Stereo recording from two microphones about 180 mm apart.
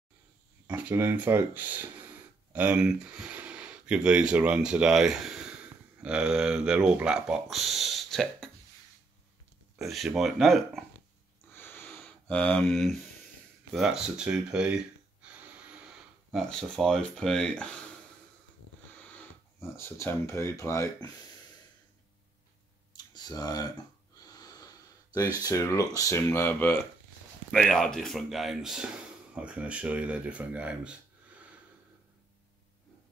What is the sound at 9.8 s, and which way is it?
Speech, centre (ahead or behind).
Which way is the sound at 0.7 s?
10° right (ahead or behind).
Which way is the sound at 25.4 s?
15° left (ahead or behind).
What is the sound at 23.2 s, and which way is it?
Speech, 20° left (ahead or behind).